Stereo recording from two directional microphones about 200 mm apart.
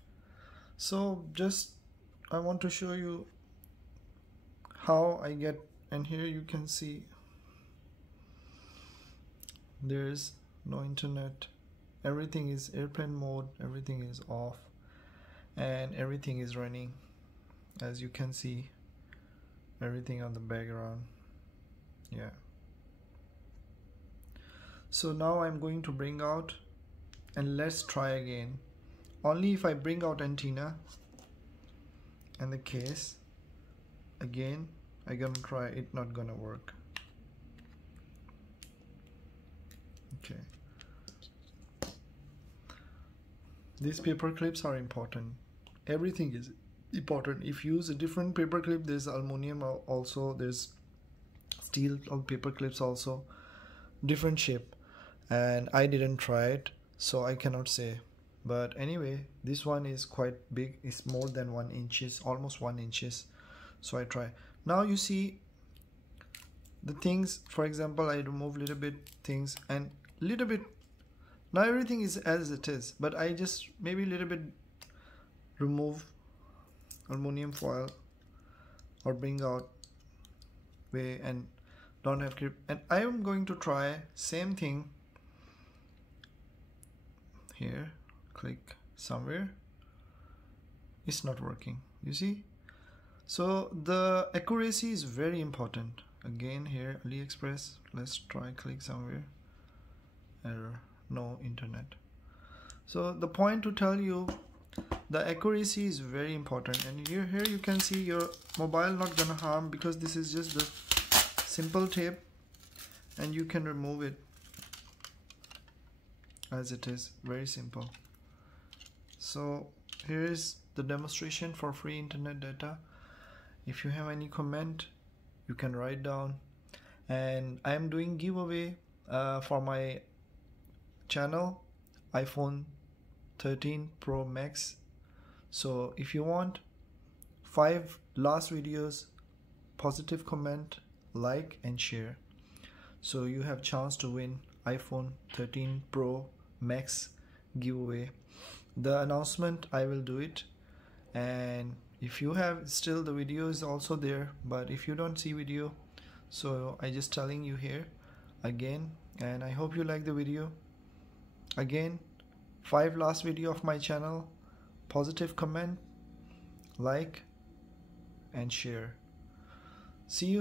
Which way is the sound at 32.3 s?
5° right (ahead or behind).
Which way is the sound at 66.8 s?
5° left (ahead or behind).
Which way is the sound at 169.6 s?
5° right (ahead or behind).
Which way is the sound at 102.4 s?
5° left (ahead or behind).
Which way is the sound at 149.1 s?
10° right (ahead or behind).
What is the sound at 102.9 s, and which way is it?
Speech, 5° left (ahead or behind).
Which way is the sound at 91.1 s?
Centre (ahead or behind).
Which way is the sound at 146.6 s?
Centre (ahead or behind).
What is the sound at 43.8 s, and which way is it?
Speech, 5° left (ahead or behind).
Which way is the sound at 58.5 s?
Centre (ahead or behind).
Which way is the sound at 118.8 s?
5° right (ahead or behind).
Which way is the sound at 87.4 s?
Centre (ahead or behind).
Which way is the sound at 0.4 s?
Centre (ahead or behind).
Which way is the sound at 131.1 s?
Centre (ahead or behind).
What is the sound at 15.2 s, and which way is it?
Speech, 5° right (ahead or behind).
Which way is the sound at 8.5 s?
20° right (ahead or behind).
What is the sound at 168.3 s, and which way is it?
Speech, 5° right (ahead or behind).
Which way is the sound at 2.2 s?
20° right (ahead or behind).